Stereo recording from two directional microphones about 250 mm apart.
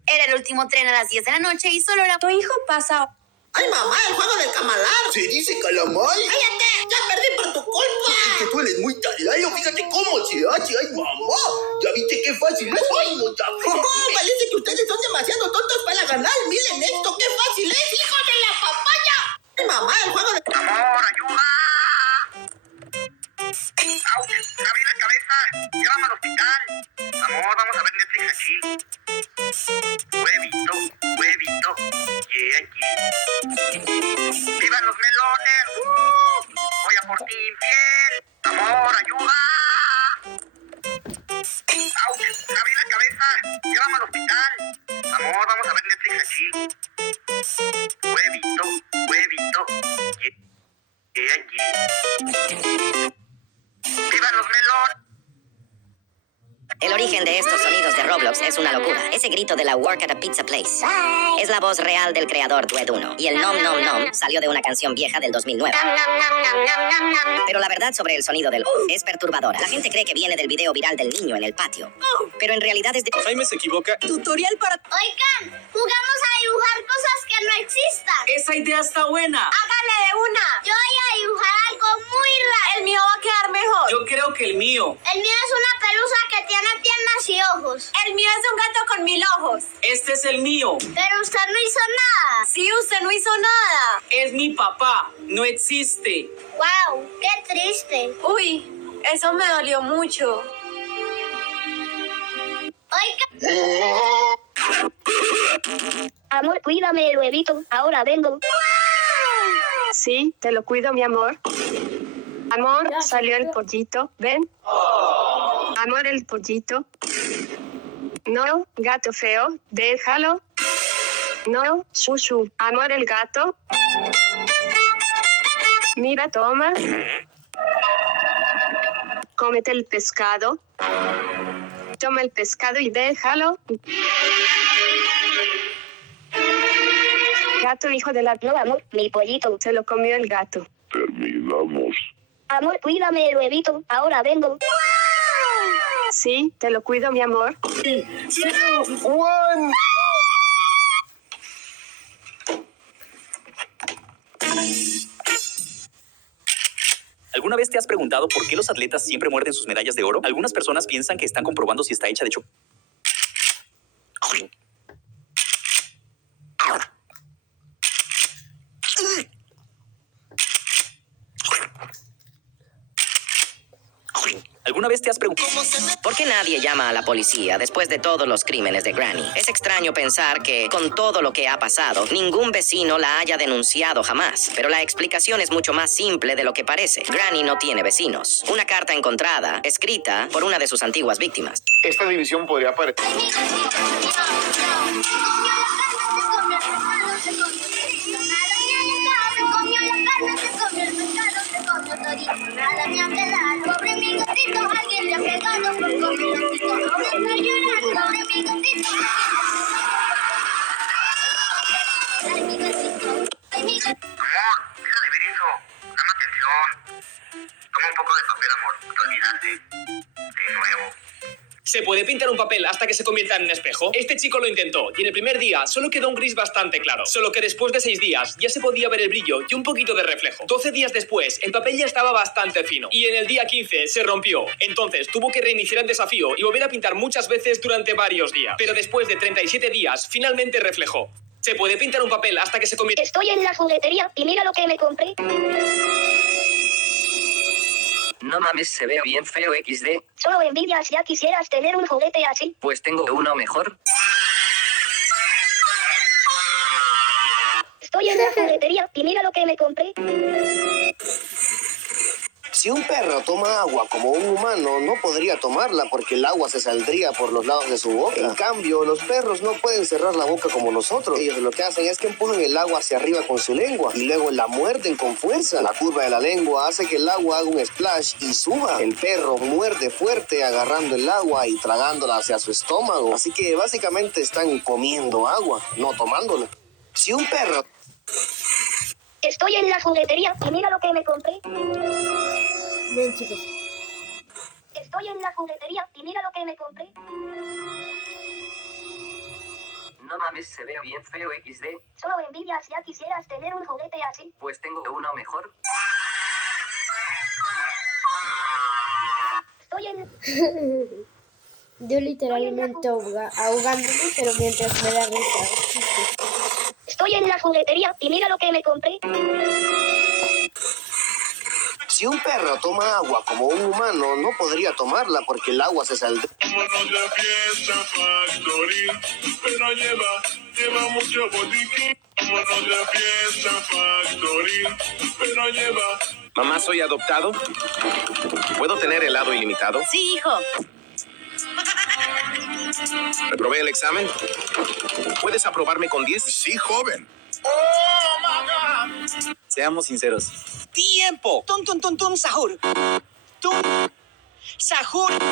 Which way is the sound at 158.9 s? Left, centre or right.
Right.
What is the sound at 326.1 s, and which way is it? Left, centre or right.
Music, right.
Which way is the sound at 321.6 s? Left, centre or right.
Right.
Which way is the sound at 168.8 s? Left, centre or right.
Right.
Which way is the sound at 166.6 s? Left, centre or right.
Right.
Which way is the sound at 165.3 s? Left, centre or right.
Right.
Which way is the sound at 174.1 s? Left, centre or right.
Right.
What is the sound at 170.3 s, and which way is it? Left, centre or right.
Single-lens reflex camera, right.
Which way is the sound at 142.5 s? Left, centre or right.
Right.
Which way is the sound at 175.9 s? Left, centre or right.
Right.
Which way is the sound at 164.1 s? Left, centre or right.
Right.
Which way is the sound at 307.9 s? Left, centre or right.
Centre.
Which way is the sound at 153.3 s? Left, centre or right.
Right.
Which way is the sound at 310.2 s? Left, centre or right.
Centre.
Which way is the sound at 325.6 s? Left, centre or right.
Right.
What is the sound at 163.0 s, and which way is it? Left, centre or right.
Single-lens reflex camera, right.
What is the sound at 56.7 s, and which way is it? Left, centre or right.
Speech, right.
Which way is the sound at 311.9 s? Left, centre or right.
Centre.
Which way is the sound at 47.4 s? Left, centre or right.
Right.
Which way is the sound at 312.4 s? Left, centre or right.
Centre.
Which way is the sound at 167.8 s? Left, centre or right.
Right.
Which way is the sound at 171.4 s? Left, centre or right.
Right.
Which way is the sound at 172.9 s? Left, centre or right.
Right.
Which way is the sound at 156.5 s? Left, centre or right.
Right.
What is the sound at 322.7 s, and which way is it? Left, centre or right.
Music, right.